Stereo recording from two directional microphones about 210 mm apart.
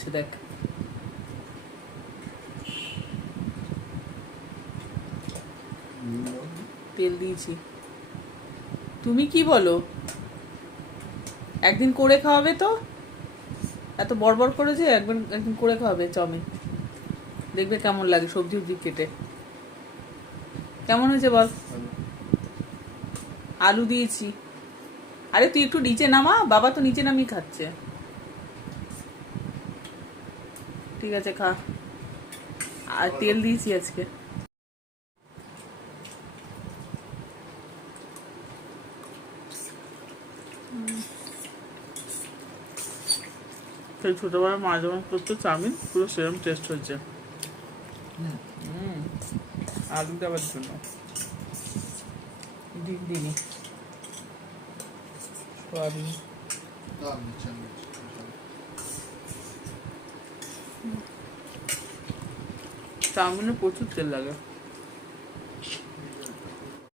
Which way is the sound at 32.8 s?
10° left (ahead or behind).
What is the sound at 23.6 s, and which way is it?
A woman's voice, 15° left (ahead or behind).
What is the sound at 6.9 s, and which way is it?
Speech, 20° left (ahead or behind).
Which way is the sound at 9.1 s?
20° left (ahead or behind).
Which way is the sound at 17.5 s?
20° left (ahead or behind).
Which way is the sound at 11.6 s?
20° left (ahead or behind).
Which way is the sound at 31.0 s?
10° left (ahead or behind).